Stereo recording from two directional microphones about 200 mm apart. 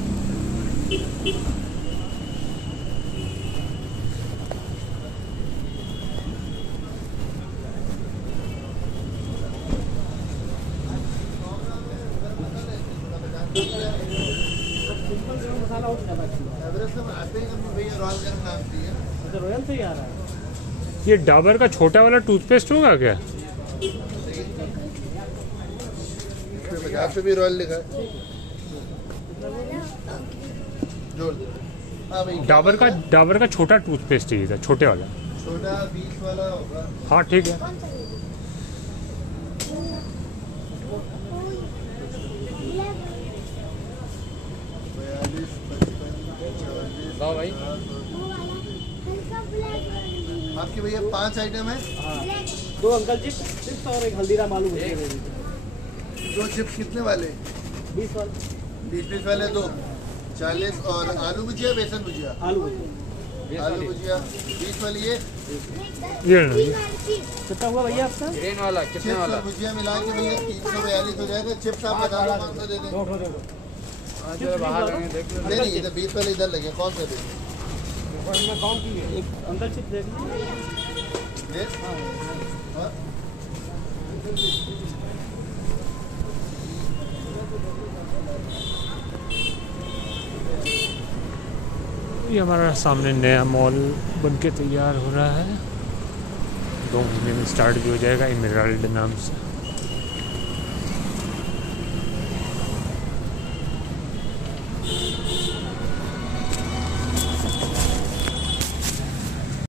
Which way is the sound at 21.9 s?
60° left (ahead or behind).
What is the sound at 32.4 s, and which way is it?
Speech, 65° left (ahead or behind).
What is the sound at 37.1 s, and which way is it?
Speech, 60° left (ahead or behind).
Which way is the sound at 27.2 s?
Centre (ahead or behind).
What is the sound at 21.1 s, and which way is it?
Speech, 55° left (ahead or behind).